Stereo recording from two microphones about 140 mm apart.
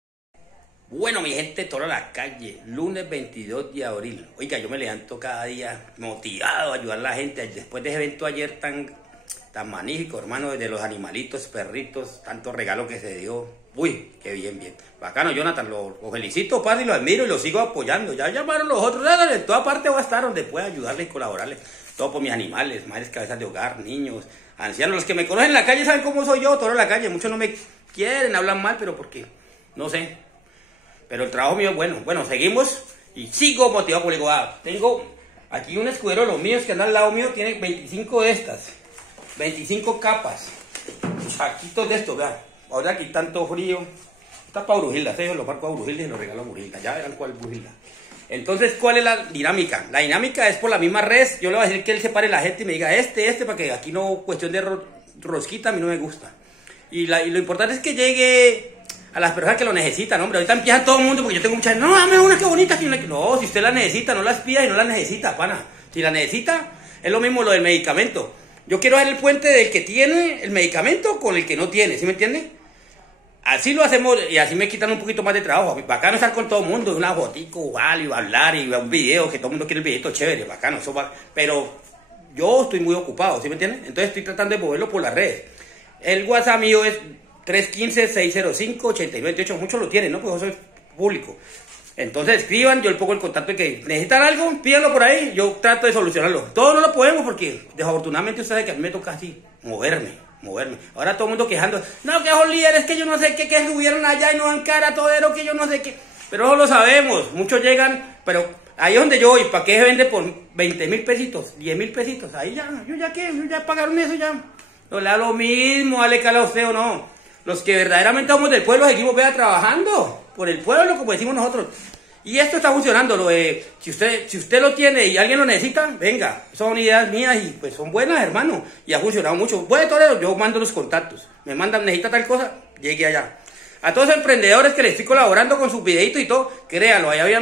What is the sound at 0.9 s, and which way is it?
Speech, centre (ahead or behind).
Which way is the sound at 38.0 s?
15° right (ahead or behind).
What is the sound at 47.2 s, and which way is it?
A man's voice, 10° right (ahead or behind).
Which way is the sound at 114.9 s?
10° right (ahead or behind).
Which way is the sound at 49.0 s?
Centre (ahead or behind).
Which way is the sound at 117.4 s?
Centre (ahead or behind).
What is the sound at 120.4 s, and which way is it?
Speech, 15° right (ahead or behind).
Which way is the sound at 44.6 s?
10° right (ahead or behind).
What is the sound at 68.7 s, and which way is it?
Speech, 10° right (ahead or behind).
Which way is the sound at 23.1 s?
10° right (ahead or behind).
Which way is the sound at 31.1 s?
10° right (ahead or behind).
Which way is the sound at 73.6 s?
10° right (ahead or behind).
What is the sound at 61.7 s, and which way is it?
A man's voice, 10° right (ahead or behind).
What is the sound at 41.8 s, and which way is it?
A man's voice, 25° right (ahead or behind).